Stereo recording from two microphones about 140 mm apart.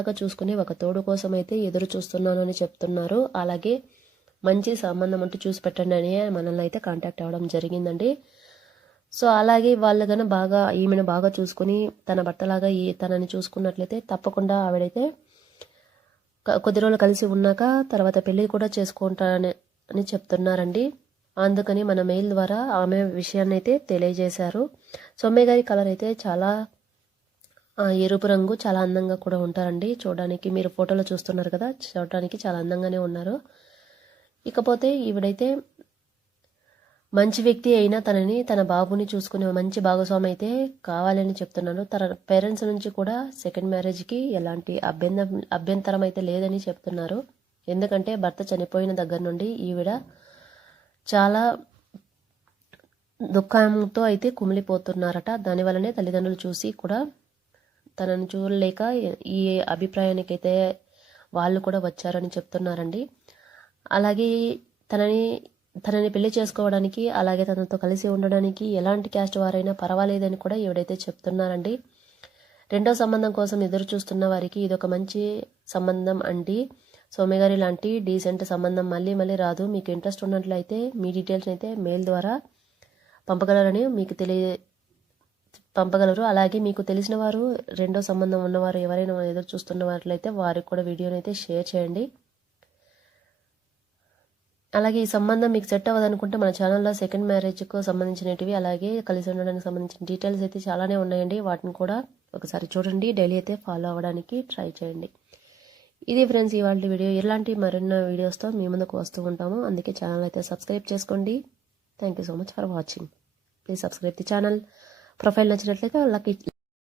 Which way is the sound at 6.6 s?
20° right (ahead or behind).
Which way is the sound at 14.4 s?
15° left (ahead or behind).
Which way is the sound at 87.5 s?
30° right (ahead or behind).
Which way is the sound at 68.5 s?
Centre (ahead or behind).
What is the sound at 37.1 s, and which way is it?
A woman's voice, 5° left (ahead or behind).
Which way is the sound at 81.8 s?
15° right (ahead or behind).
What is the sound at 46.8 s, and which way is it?
A woman's voice, centre (ahead or behind).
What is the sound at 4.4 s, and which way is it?
Speech, 10° right (ahead or behind).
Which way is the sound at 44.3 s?
15° right (ahead or behind).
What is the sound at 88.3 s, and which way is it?
Speech, 5° right (ahead or behind).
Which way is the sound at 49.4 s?
10° left (ahead or behind).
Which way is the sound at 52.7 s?
15° right (ahead or behind).